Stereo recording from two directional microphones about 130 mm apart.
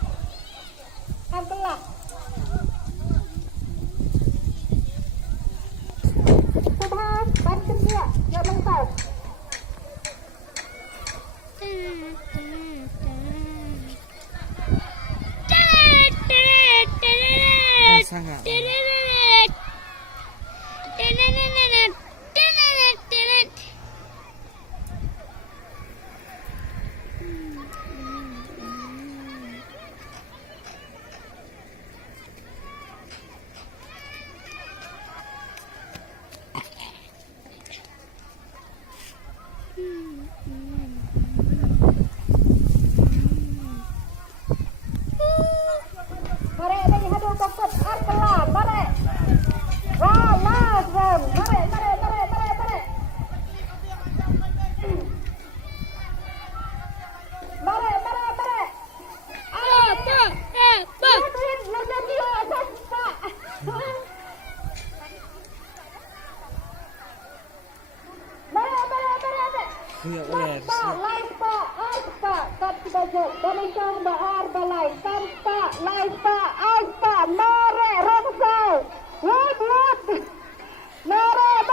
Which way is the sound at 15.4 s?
80° left.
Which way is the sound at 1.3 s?
Centre (ahead or behind).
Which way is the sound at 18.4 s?
55° left (ahead or behind).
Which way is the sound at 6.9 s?
15° left (ahead or behind).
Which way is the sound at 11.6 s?
85° left.